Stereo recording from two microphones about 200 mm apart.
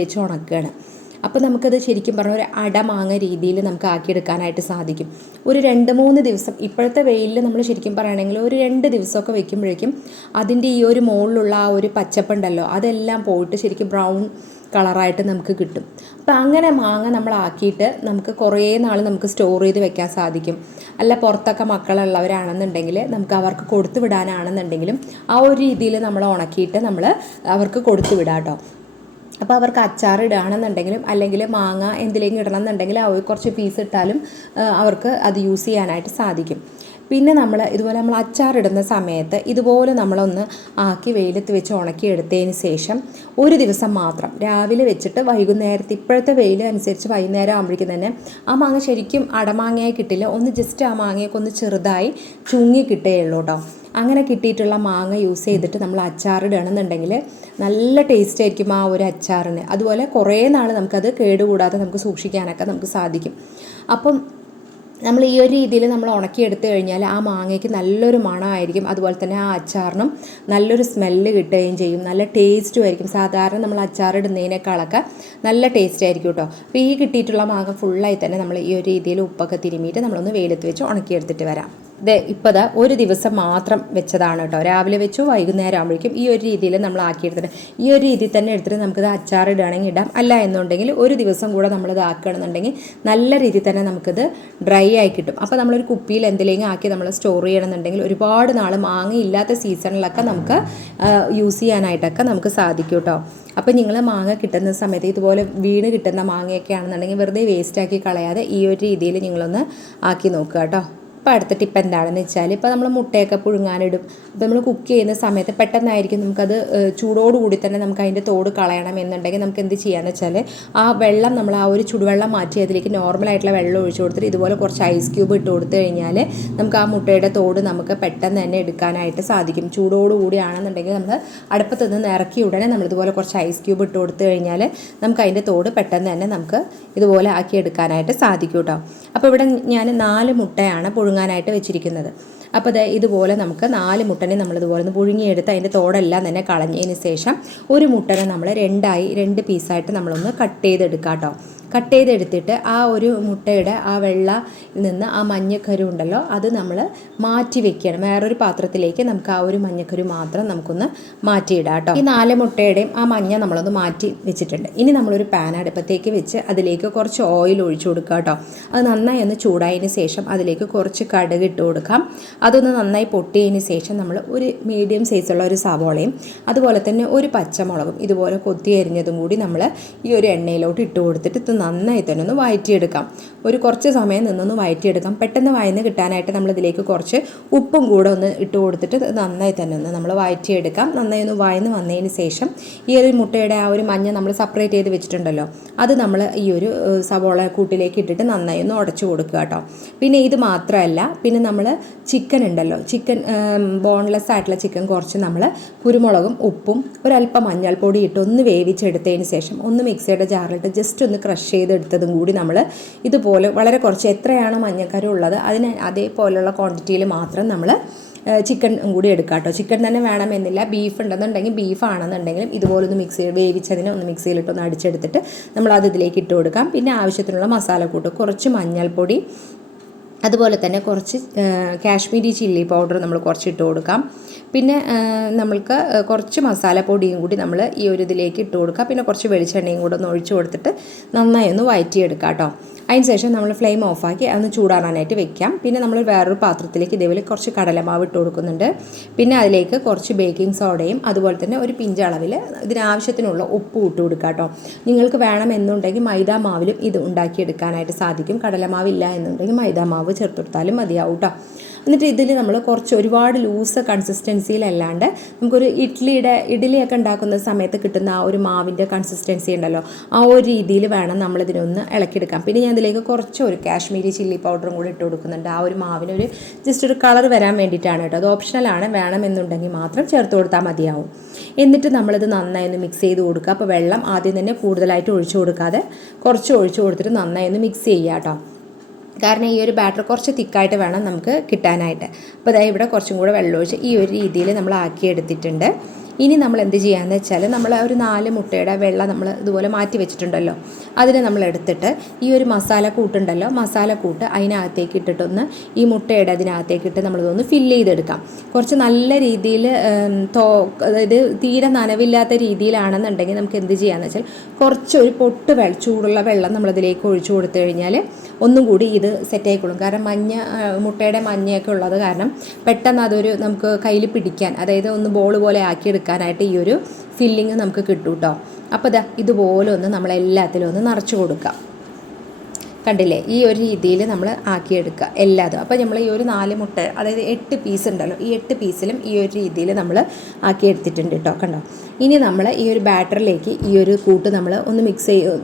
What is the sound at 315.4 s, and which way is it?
A woman's voice, 10° right (ahead or behind).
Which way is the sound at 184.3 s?
10° right (ahead or behind).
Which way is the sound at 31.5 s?
35° right (ahead or behind).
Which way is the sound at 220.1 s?
5° right (ahead or behind).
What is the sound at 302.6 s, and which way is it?
A woman's voice, 10° right (ahead or behind).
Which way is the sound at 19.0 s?
25° right (ahead or behind).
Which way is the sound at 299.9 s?
5° right (ahead or behind).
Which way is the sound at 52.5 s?
10° right (ahead or behind).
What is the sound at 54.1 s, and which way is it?
A woman's voice, 10° right (ahead or behind).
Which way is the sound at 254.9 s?
15° right (ahead or behind).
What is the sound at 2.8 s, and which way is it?
A woman's voice, 30° right (ahead or behind).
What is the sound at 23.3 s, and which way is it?
A woman's voice, 10° right (ahead or behind).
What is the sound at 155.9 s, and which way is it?
A woman's voice, 10° right (ahead or behind).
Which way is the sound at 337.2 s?
45° right (ahead or behind).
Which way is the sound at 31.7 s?
10° right (ahead or behind).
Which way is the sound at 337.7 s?
Centre (ahead or behind).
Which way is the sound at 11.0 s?
35° right (ahead or behind).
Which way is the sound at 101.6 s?
10° right (ahead or behind).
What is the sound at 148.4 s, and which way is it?
A woman's voice, 10° right (ahead or behind).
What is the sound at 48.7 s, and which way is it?
A woman's voice, 10° right (ahead or behind).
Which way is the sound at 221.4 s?
25° left (ahead or behind).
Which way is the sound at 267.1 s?
30° right (ahead or behind).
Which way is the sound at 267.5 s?
10° right (ahead or behind).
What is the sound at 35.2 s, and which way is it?
A woman's voice, 15° right (ahead or behind).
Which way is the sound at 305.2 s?
10° right (ahead or behind).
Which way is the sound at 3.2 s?
5° right (ahead or behind).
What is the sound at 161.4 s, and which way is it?
A woman's voice, centre (ahead or behind).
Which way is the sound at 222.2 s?
10° right (ahead or behind).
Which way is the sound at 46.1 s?
15° right (ahead or behind).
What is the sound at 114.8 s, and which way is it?
A woman's voice, 10° right (ahead or behind).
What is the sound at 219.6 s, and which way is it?
A woman's voice, 70° right (ahead or behind).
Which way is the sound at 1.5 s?
10° right (ahead or behind).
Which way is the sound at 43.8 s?
35° right (ahead or behind).